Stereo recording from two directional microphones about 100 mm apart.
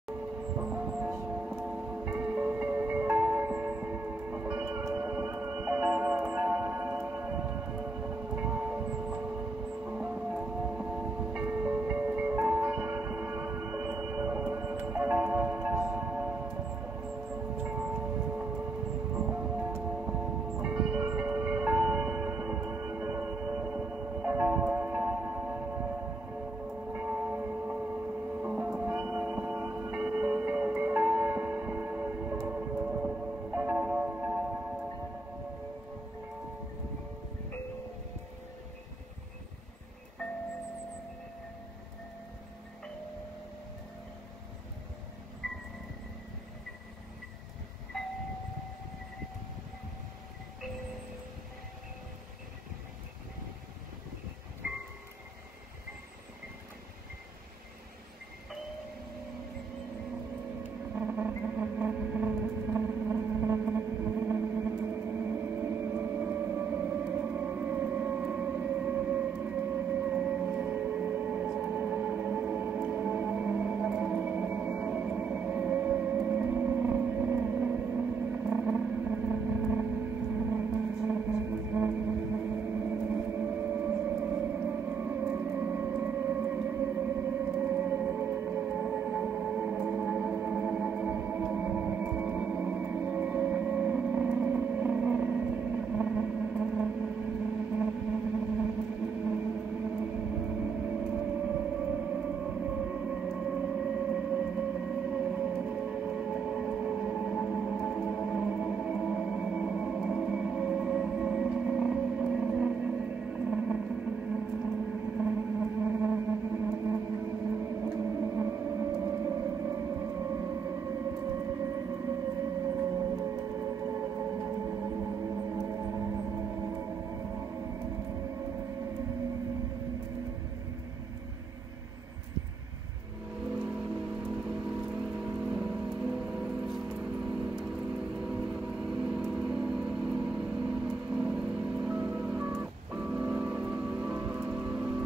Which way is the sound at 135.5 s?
10° right (ahead or behind).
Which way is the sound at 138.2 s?
5° right (ahead or behind).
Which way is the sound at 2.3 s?
20° right (ahead or behind).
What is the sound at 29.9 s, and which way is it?
Music, 15° right (ahead or behind).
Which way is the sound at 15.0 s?
15° right (ahead or behind).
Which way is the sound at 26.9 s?
15° right (ahead or behind).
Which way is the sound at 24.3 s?
15° right (ahead or behind).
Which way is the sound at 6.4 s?
20° right (ahead or behind).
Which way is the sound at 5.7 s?
10° right (ahead or behind).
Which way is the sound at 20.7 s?
10° right (ahead or behind).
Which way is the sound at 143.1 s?
10° right (ahead or behind).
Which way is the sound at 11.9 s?
20° right (ahead or behind).